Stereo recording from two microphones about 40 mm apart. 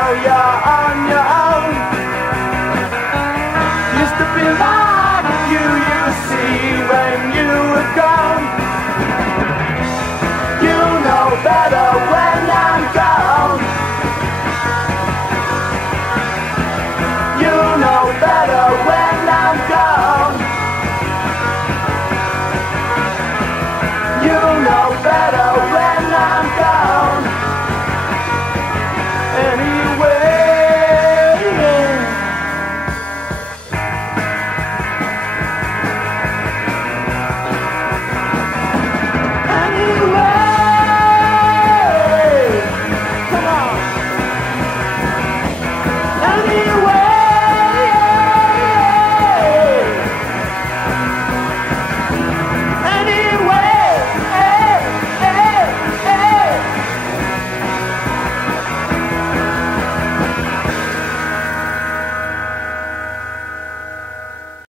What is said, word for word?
On your own. Used to be like you, you see, when you were gone. You know better when I'm gone. You know better when I'm gone. You know better when I'm gone. Anyway.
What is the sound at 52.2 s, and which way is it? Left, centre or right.
Music, left.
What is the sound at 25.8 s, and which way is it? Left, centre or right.
Music, left.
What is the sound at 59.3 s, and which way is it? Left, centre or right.
Music, left.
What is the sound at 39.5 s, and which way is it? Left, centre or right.
Music, left.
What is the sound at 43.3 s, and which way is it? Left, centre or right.
Music, left.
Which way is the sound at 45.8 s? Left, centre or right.
Left.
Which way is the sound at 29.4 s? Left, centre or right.
Left.